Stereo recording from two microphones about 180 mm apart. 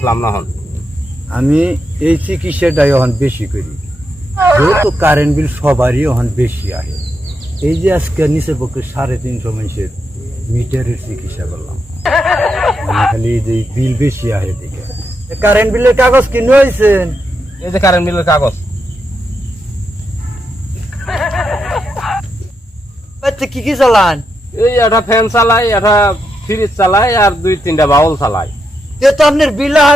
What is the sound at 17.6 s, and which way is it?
A man's voice, 15° left (ahead or behind).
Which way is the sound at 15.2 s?
10° right (ahead or behind).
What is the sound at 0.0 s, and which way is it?
Speech, 15° left (ahead or behind).